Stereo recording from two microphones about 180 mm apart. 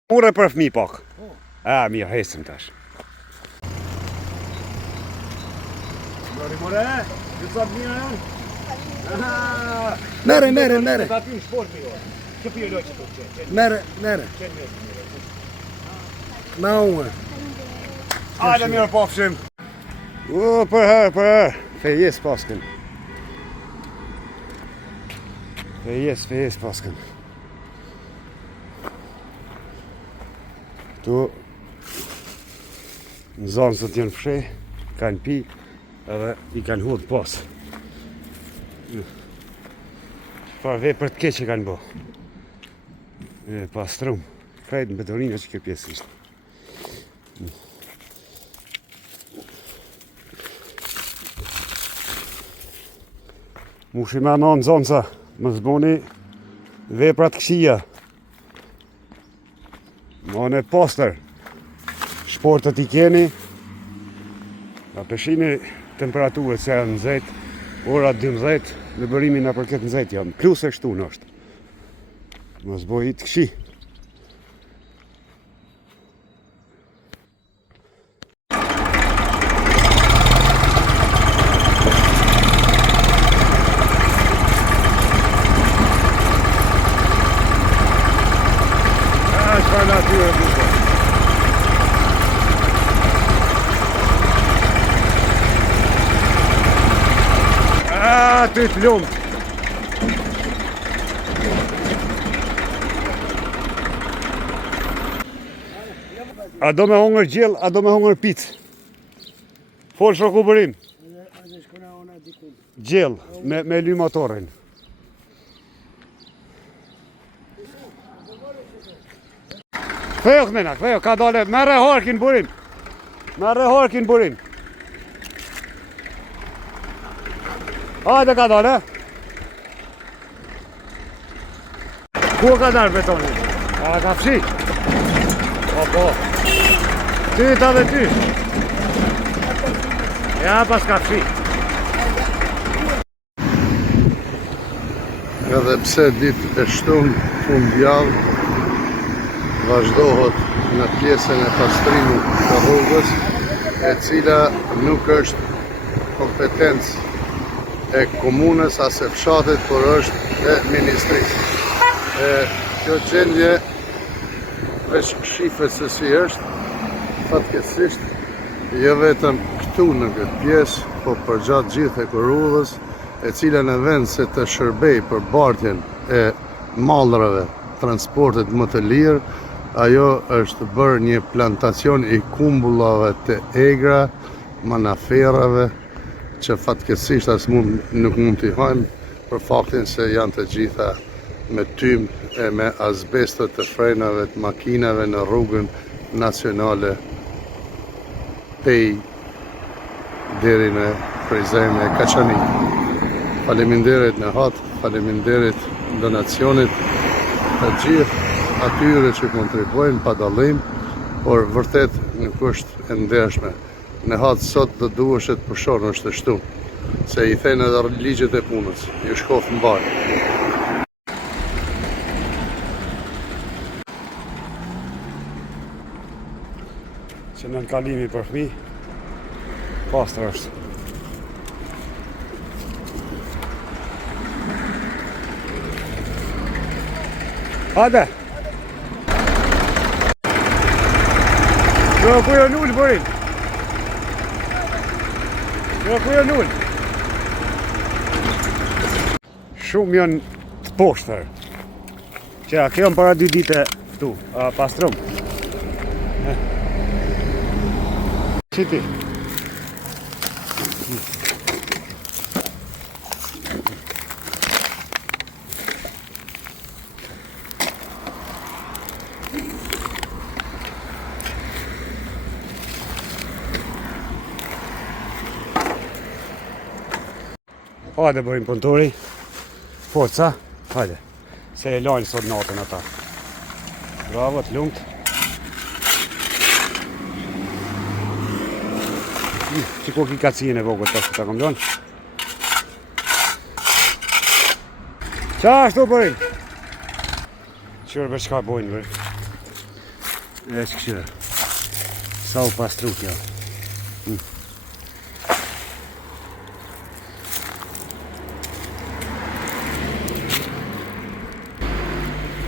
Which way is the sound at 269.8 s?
5° right (ahead or behind).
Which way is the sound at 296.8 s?
15° right (ahead or behind).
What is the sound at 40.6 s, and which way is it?
Speech, centre (ahead or behind).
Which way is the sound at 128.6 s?
15° right (ahead or behind).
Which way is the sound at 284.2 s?
Centre (ahead or behind).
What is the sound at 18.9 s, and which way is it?
Speech, centre (ahead or behind).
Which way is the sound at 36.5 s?
30° right (ahead or behind).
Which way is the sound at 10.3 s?
25° right (ahead or behind).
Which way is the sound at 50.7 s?
25° right (ahead or behind).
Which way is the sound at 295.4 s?
10° right (ahead or behind).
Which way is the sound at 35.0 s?
10° right (ahead or behind).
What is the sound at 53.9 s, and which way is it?
A man's voice, 15° right (ahead or behind).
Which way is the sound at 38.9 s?
35° right (ahead or behind).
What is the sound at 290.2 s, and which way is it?
Speech, centre (ahead or behind).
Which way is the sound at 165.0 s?
10° left (ahead or behind).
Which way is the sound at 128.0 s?
10° left (ahead or behind).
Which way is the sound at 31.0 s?
30° right (ahead or behind).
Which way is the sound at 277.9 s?
5° right (ahead or behind).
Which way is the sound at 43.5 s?
5° right (ahead or behind).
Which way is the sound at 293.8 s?
40° right (ahead or behind).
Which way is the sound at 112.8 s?
Centre (ahead or behind).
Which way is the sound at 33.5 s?
10° right (ahead or behind).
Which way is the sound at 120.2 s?
Centre (ahead or behind).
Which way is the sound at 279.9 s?
20° right (ahead or behind).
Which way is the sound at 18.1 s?
10° right (ahead or behind).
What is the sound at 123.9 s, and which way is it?
Speech, 10° right (ahead or behind).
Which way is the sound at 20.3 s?
Centre (ahead or behind).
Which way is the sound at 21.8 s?
15° right (ahead or behind).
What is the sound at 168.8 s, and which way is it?
Speech, centre (ahead or behind).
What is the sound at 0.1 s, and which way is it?
Speech, 5° right (ahead or behind).